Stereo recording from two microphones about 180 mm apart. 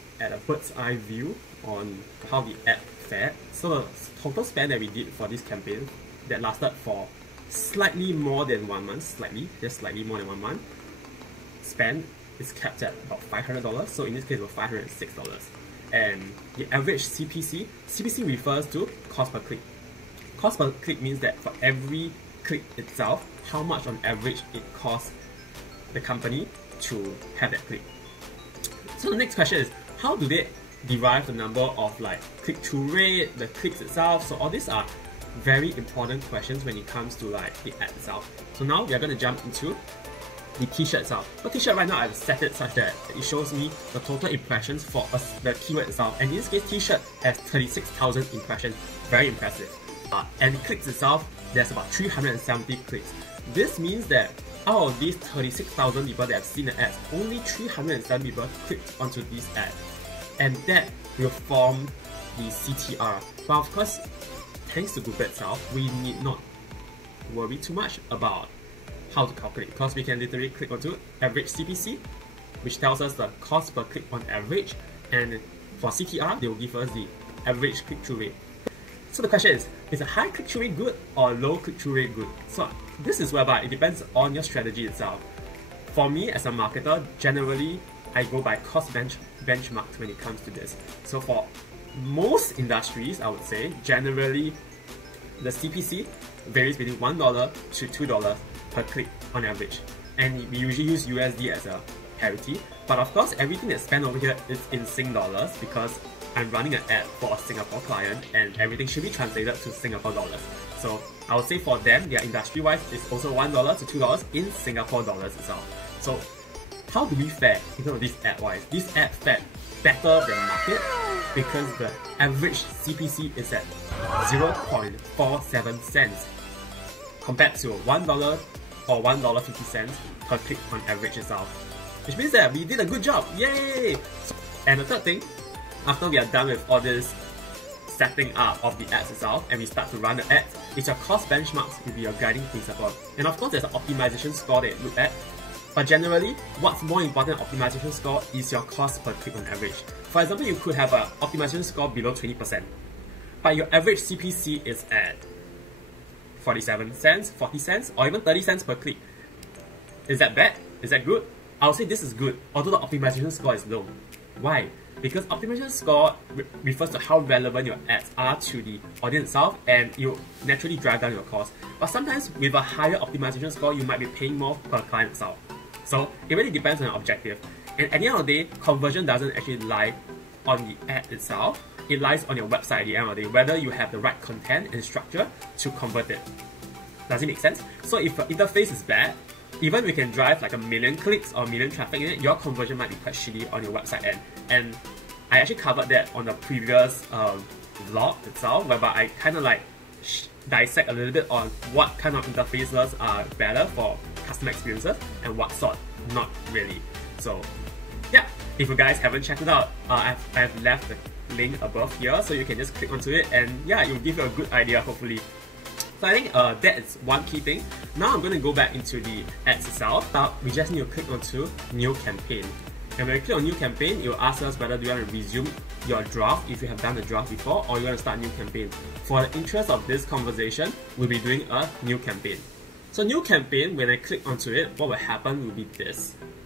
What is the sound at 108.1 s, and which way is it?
Speech, 15° right (ahead or behind).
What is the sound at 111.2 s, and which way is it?
Speech, 15° right (ahead or behind).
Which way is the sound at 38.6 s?
20° right (ahead or behind).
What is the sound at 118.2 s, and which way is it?
Speech, 15° right (ahead or behind).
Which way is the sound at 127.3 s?
15° right (ahead or behind).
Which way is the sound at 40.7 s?
20° right (ahead or behind).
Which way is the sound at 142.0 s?
15° right (ahead or behind).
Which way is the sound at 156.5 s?
15° right (ahead or behind).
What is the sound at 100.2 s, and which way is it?
Speech, 20° right (ahead or behind).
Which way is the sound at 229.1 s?
20° right (ahead or behind).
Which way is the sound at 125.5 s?
15° right (ahead or behind).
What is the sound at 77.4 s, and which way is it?
Speech, 20° right (ahead or behind).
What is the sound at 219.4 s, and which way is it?
Speech, 15° right (ahead or behind).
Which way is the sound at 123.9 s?
Centre (ahead or behind).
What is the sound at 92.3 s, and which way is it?
Speech, 15° right (ahead or behind).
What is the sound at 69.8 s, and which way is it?
Speech, 20° right (ahead or behind).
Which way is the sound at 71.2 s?
20° right (ahead or behind).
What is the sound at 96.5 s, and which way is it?
Speech, 15° right (ahead or behind).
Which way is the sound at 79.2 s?
15° right (ahead or behind).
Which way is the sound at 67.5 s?
20° right (ahead or behind).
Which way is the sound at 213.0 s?
15° right (ahead or behind).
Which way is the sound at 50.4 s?
20° right (ahead or behind).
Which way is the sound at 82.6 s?
15° right (ahead or behind).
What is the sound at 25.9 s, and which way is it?
Speech, 20° right (ahead or behind).